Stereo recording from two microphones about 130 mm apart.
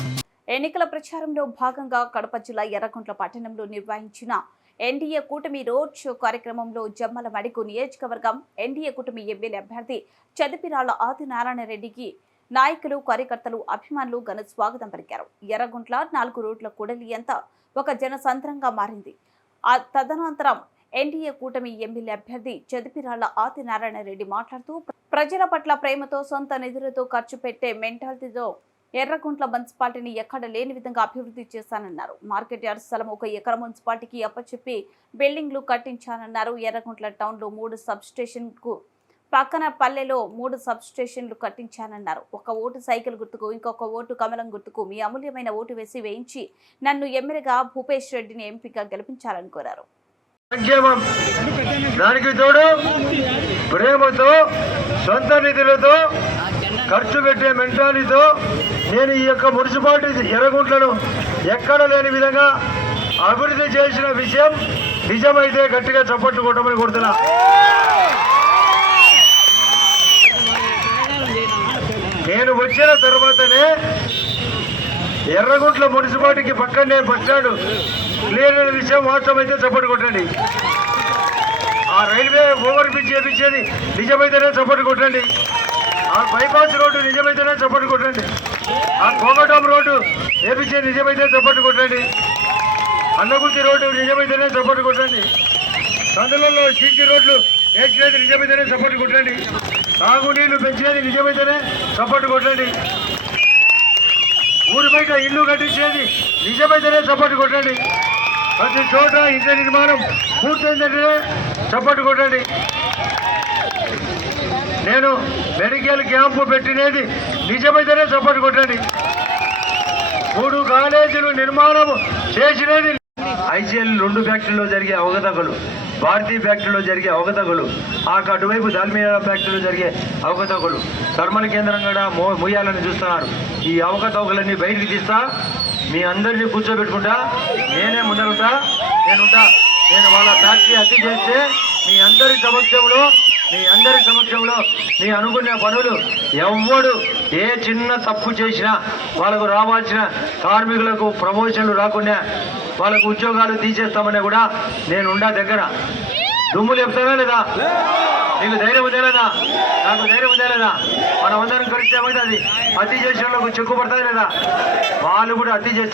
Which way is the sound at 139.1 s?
15° left (ahead or behind).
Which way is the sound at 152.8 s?
5° left (ahead or behind).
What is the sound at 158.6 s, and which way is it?
A man's voice, 5° left (ahead or behind).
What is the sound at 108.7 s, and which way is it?
A man's voice, 75° left (ahead or behind).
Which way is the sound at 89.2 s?
10° left (ahead or behind).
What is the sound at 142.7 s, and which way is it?
A man's voice, 15° left (ahead or behind).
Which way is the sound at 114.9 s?
5° left (ahead or behind).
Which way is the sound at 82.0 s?
5° left (ahead or behind).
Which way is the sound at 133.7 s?
5° left (ahead or behind).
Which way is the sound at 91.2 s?
5° left (ahead or behind).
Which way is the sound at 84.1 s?
40° left (ahead or behind).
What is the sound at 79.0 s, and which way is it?
A man's voice, 5° left (ahead or behind).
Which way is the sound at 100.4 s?
70° left (ahead or behind).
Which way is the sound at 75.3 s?
35° left (ahead or behind).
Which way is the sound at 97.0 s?
90° left.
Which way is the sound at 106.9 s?
40° left (ahead or behind).